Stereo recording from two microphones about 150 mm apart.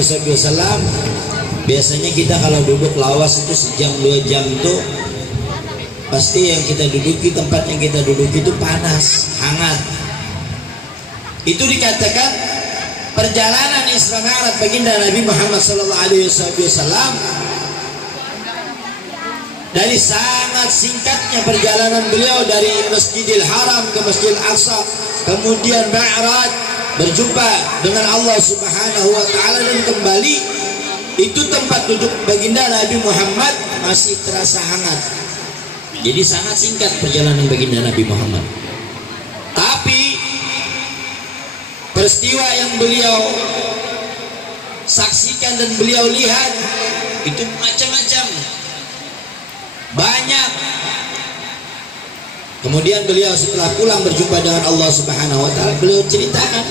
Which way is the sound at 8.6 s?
35° right (ahead or behind).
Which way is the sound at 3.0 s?
40° right (ahead or behind).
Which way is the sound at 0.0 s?
40° right (ahead or behind).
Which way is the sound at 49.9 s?
40° right (ahead or behind).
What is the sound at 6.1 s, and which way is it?
A man's voice, 40° right (ahead or behind).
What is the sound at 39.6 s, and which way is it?
Music, 40° right (ahead or behind).